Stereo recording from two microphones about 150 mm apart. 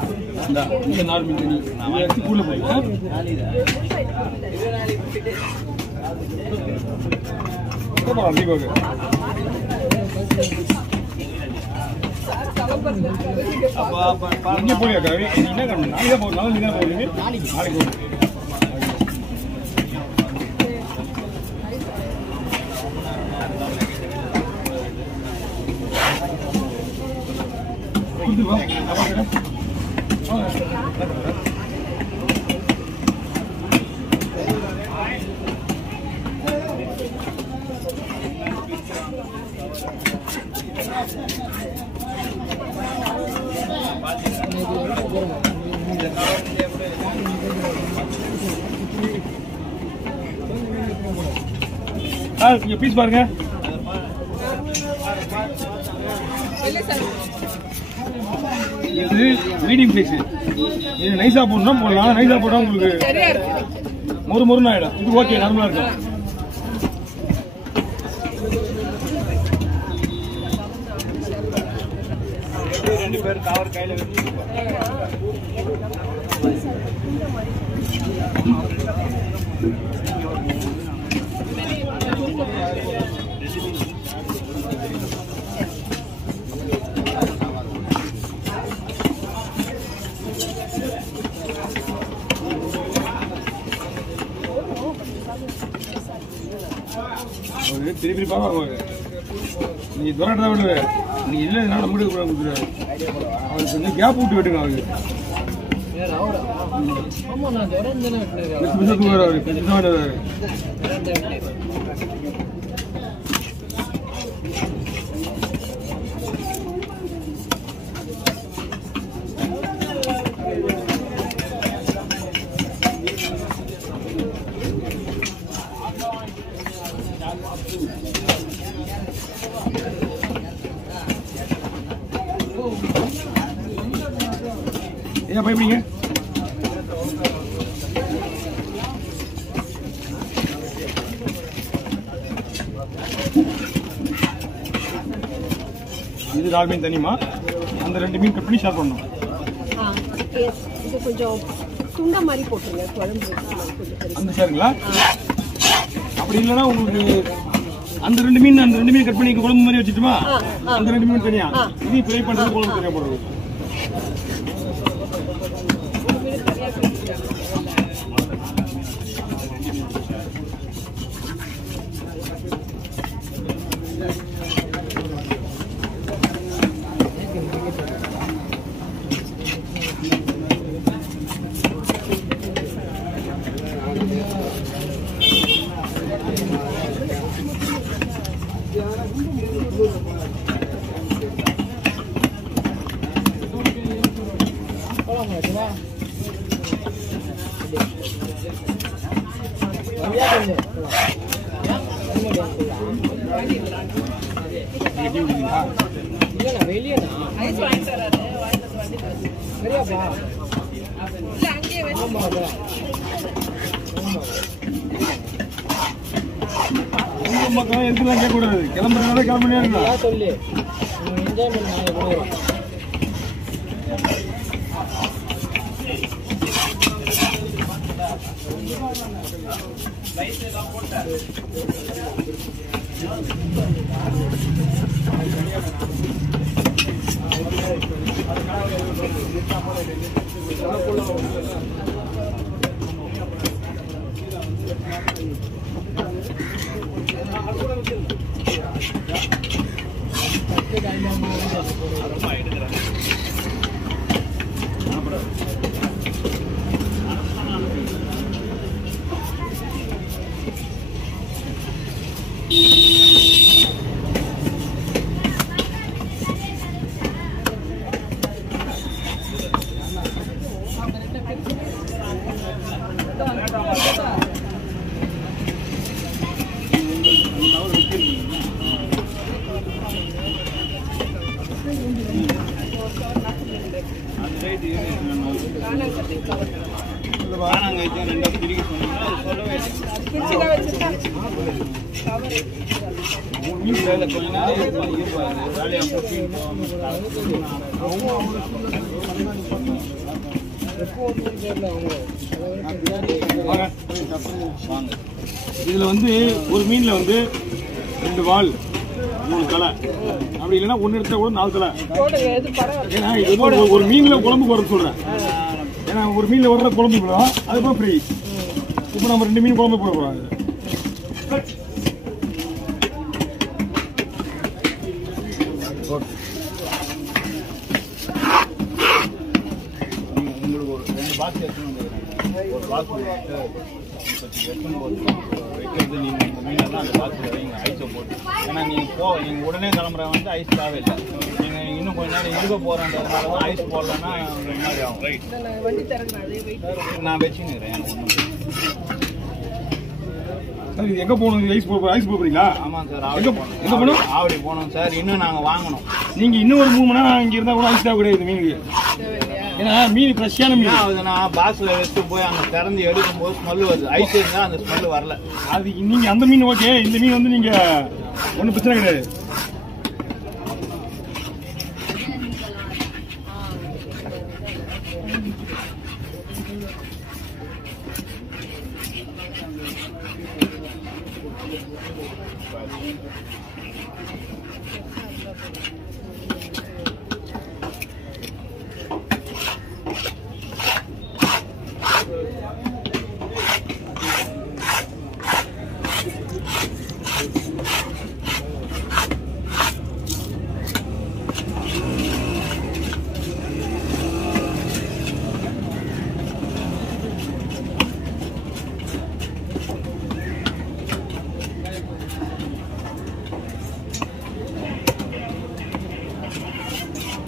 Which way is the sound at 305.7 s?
15° left (ahead or behind).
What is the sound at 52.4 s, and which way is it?
Speech, centre (ahead or behind).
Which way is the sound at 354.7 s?
30° right (ahead or behind).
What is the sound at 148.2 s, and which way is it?
A man's voice, 5° left (ahead or behind).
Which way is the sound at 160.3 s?
40° right (ahead or behind).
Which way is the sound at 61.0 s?
10° left (ahead or behind).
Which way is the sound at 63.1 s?
55° right (ahead or behind).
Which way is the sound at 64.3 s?
5° left (ahead or behind).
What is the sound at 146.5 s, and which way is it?
A man's voice, 5° left (ahead or behind).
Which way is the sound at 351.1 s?
10° left (ahead or behind).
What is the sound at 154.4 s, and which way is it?
A man's voice, 10° left (ahead or behind).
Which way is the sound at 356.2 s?
5° left (ahead or behind).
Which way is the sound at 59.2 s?
5° left (ahead or behind).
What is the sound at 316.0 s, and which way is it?
Speech, 25° left (ahead or behind).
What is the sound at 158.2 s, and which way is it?
A man's voice, centre (ahead or behind).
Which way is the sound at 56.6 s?
40° right (ahead or behind).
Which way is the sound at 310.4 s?
10° left (ahead or behind).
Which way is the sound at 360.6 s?
30° right (ahead or behind).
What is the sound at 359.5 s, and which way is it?
Speech, 5° right (ahead or behind).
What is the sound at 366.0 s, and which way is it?
A man's voice, centre (ahead or behind).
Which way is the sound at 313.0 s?
10° left (ahead or behind).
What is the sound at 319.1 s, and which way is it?
Speech, 20° left (ahead or behind).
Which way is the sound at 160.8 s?
10° left (ahead or behind).